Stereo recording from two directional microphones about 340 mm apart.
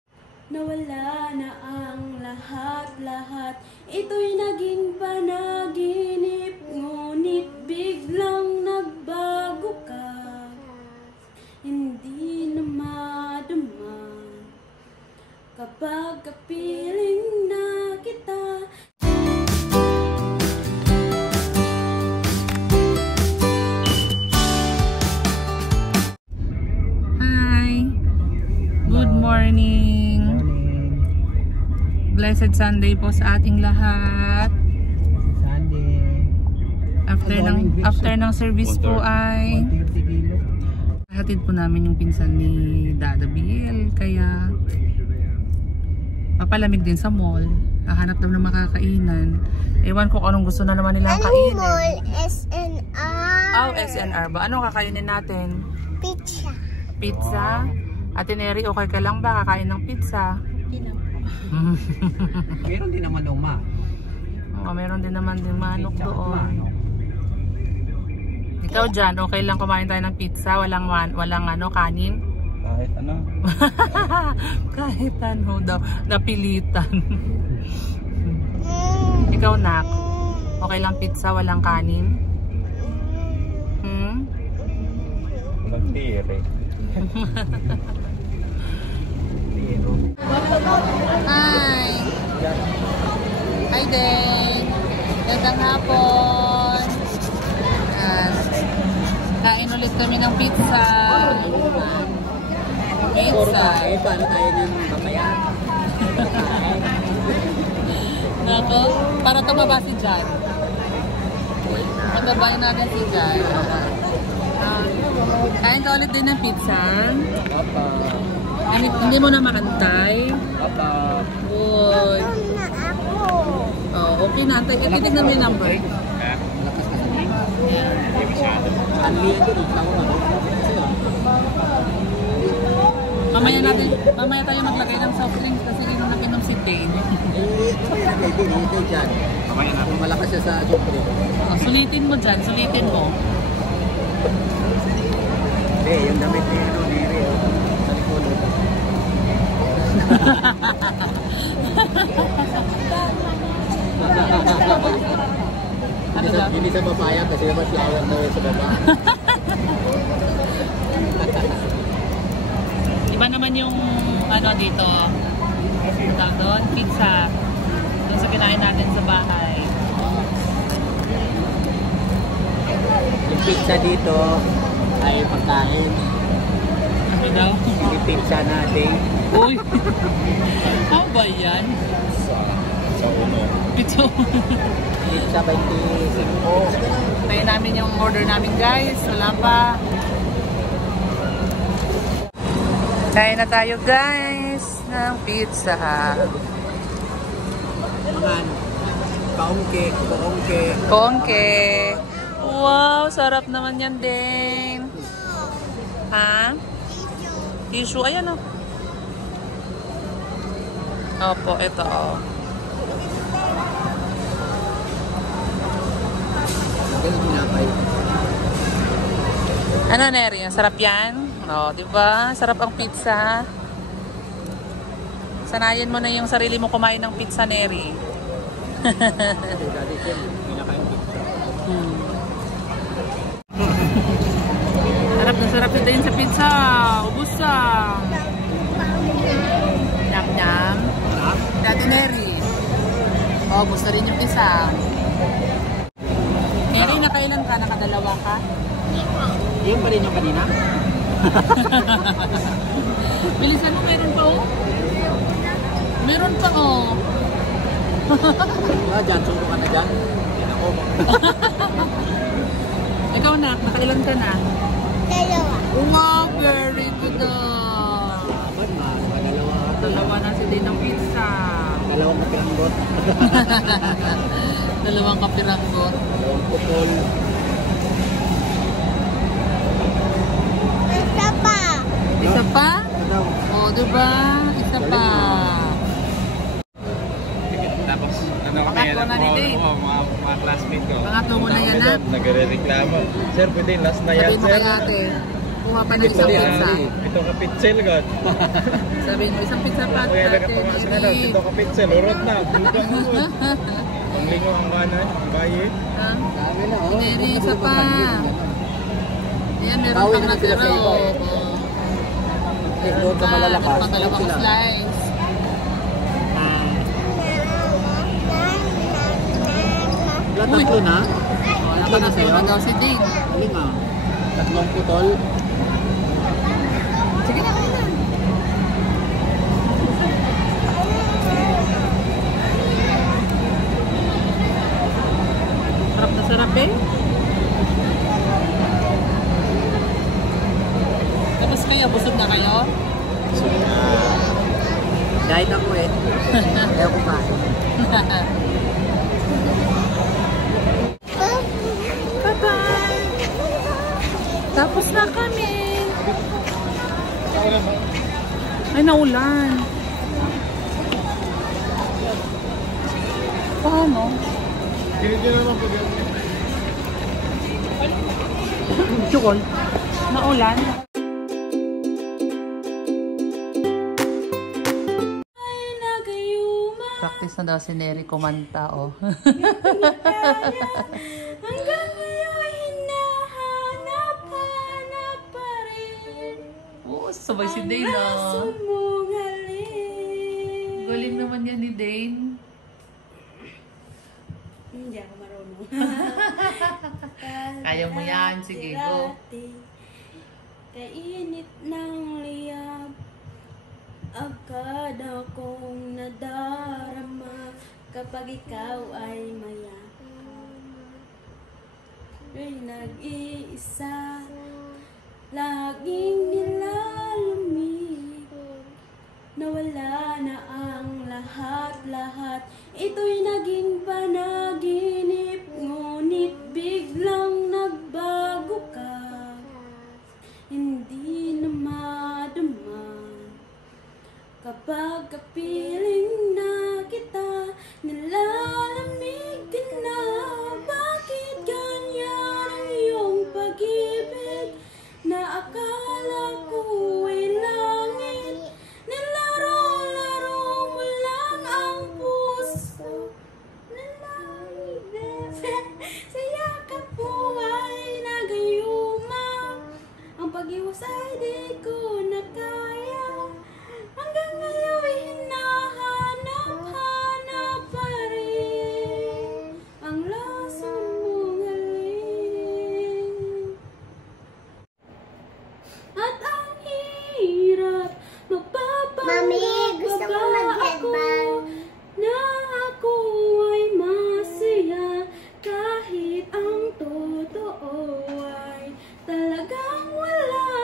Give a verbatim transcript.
Nawala na ang lahat-lahat, ito'y naging panaginip, ngunit biglang nagbago ka, hindi na madama. Kapag kapiling na kita, Hi! Good morning! Blessed Sunday po sa ating lahat. Sunday. After ng after ng service po ay hatid po namin yung pinsan ni Dada Biel, kaya papalamig din sa mall. Hahanap daw ng makakainan. Ewan ko kung anong gusto na naman nilang kainin. Mall? S N R. Oh, S N R ba? Ano kakainin natin? Pizza. Pizza? Ate Neri, okay ka lang ba kakain ng pizza? Hindi na. Meron din naman daw ma. Oo, meron din naman din manok doon. Ikaw dyan, okay lang kumain tayo ng pizza? Walang, walang ano, kanin? Kahit ano. Kahit ano daw, napilitan. Ikaw, Nak, okay lang pizza, walang kanin? Hmm? Walang tire. Hi! Hi din! Gandang hapon! Yan. Kain ulit kami ng pizza. Pizza. Paano tayo ng mamaya? Nako, para tumaba si Jan. Patabayin natin si Jan. Kain ka ulit din ng pizza. Papa. Hindi, hindi mo na makantay? Papa. Uy. Oh, okay na. Titignan mo yung number. Malakas na sabihin. Hindi masyado. Mamaya natin, mamaya tayo maglagay ng soft drinks kasi rin nung nakinom si Tane. Mamaya natin. Malakas siya sa soft drink. Oh, sulitin mo dyan, sulitin mo. Hindi, yung damit ni ano, ni Rio. Sa likod. Ano ba? Hindi sa papaya kasi naman flower na sa baba. Iba naman yung ano dito. Tawag doon, pizza. Doon sa kinain natin sa bahay. Yung pizza dito ay pagkain. Ano daw? Yung pizza natin. Uy! Ano ba yan? Sa, sa uno. Pizza Pizza twenty-five. Tayo namin yung order namin, guys. Wala pa. Kain na tayo, guys, ng pizza. Mangan. Kaongke. Kaongke. Kaongke. Wow, sarap naman yan din. Ha? Tissue. Ayan o. Opo, ito o. Ano, Neri? Sarap yan? O, diba? Sarap ang pizza. Sanayin mo na yung sarili mo kumain ng pizza, Neri. hmm. Sarap na sarap na din sa pizza. Ubus sa. Nyam-nyam. Dati Neri. O, ubus na rin yung pizza. Neri, nakailan ka? Nakadalawa ka? Yun pa rin yung kanina? Bilisan mo, meron pa oh. Meron pa oh. Ah, dyan, suko ka na dyan. Yan ako. Ikaw na, nakailan ka na? Dalawa. Wow, very good. Apat na, dalawa. Dalawa na si din ng pizza. Dalawang kapiranggot. Dalawang kapiranggot. Dalawang pupol. Isa pa. Isa pa? O, diba? Isa pa. Tapos, ano kami yan ako, mga, mga classmate ko. Pangatlo mo na yan na? Nagre-reklamo. Sir, pwede last na yan, sir. Sabi mo kay ate, kuha pa ng isang pizza. Ito ka pitsel, God. Sabi mo, isang pizza pa. Kaya lagat pa nga siya na, ito ka pitsel, urot na. Panglingo ang kanan, bayi. Ha? Hindi, isa pa. Ayan, meron pang natira. Meron pa, nagpatalabang slice. Tatlo na? Tatlo na sa'yo? Tatlo daw si Ding. Galing ah. Tatlong putol. Sige na, kaya na. Sarap na sarap eh. Tapos kayo, busog na kayo? Busog na. Diet ako eh. Kaya kumain. Tapos na kami. Ay, naulan. Paano? Chukol. Naulan. Practice na daw si Neri kumanta, oh. Sabay si Dane ah. Galing naman yan ni Dane. Hindi ako marunong. Kaya mo yan. Sige, go. Kainit ng liyab, agad akong nadarama kapag ikaw ay mayakap. Ay nag-iisa, laging nilalamig, nawala na ang lahat-lahat. Ito'y naging panaginip, ngunit biglang nagbago ka. Hindi na madama kapag kapiling na kita, nilalamig ka na. Bakit ganyan ang iyong pag-ibig na akala ko ay langit? Nilaro-laro mo lang ang puso, nalamig sa yakap mo ay nagayuma. Ang pag-iwas ay di ko na kaya, hanggang ngayon hinahanap-hanap pa rin ang laso mong halin. At ang hirap magpapalagaba ako na ako ay masaya, kahit ang totoo ay talagang wala.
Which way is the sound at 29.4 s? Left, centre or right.
Centre.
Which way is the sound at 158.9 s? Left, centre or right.
Centre.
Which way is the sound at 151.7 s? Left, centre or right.
Centre.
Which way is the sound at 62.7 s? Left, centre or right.
Right.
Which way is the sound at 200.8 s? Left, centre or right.
Centre.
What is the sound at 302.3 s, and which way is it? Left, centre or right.
Speech, right.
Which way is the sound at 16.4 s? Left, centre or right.
Centre.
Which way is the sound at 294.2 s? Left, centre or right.
Centre.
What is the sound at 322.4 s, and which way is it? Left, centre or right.
Speech, centre.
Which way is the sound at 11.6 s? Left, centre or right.
Centre.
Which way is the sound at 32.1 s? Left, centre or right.
Centre.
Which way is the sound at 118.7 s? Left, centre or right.
Centre.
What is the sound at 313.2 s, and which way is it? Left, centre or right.
Speech, centre.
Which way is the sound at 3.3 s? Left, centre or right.
Centre.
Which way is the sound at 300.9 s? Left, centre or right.
Centre.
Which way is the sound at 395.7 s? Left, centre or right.
Right.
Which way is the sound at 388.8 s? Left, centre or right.
Centre.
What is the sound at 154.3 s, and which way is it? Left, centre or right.
Speech, centre.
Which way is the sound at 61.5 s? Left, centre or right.
Centre.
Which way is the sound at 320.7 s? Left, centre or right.
Centre.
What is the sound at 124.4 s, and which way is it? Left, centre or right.
Speech, centre.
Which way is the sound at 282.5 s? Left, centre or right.
Centre.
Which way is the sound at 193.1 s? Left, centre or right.
Centre.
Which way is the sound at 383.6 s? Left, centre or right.
Centre.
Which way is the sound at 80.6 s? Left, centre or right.
Centre.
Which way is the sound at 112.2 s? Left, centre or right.
Centre.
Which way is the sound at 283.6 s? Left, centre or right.
Centre.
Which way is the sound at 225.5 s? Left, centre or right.
Centre.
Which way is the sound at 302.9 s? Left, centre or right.
Centre.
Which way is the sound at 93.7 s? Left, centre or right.
Centre.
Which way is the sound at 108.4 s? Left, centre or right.
Centre.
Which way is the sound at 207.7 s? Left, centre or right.
Centre.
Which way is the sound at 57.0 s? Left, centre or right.
Centre.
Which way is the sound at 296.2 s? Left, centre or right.
Right.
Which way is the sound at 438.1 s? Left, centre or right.
Centre.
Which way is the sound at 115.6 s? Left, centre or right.
Centre.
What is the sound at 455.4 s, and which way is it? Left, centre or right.
Female singing, centre.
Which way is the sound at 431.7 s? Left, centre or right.
Centre.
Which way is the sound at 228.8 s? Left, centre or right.
Centre.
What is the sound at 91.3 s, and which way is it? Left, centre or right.
Speech, centre.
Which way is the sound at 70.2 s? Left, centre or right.
Centre.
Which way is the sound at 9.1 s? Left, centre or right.
Centre.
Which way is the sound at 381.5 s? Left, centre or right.
Centre.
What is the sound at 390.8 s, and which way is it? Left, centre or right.
Music, right.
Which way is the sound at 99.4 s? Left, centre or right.
Centre.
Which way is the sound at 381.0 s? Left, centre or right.
Centre.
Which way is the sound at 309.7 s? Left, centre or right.
Centre.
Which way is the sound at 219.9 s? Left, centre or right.
Centre.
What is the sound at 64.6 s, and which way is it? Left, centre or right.
A child's voice, centre.